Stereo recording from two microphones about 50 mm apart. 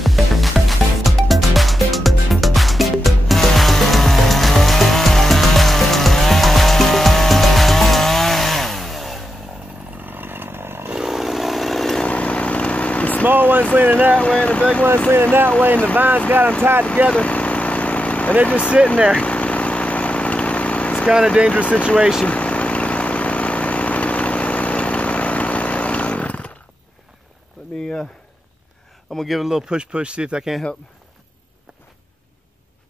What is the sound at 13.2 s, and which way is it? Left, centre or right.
Vehicle, right.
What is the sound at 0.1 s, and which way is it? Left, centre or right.
Music, centre.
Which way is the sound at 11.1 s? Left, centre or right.
Centre.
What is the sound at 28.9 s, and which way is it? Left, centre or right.
Speech, centre.